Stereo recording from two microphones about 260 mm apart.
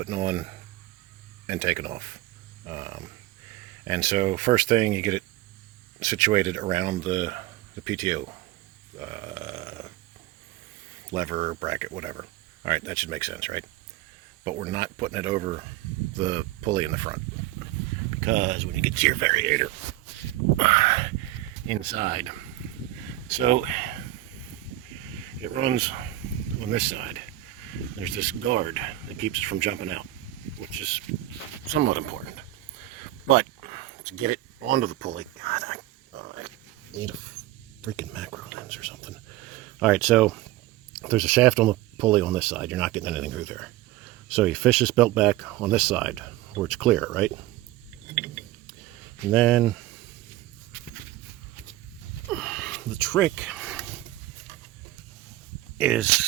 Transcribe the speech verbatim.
putting on and taking off. Um, and so first thing, you get it situated around the, the P T O uh, lever, bracket, whatever. All right, that should make sense, right? But we're not putting it over the pulley in the front, because when you get to your variator uh, inside, so it runs on this side. There's this guard that keeps it from jumping out, which is somewhat important. But to get it onto the pulley, God, I, uh, I need a freaking macro lens or something. All right, so there's a shaft on the pulley on this side. You're not getting anything through there. So you fish this belt back on this side where it's clear, right? And then the trick is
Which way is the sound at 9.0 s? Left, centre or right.
Centre.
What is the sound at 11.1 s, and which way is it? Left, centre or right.
Speech, centre.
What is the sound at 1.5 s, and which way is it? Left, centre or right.
Speech, centre.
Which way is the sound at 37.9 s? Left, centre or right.
Centre.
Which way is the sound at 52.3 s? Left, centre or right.
Centre.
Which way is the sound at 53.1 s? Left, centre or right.
Centre.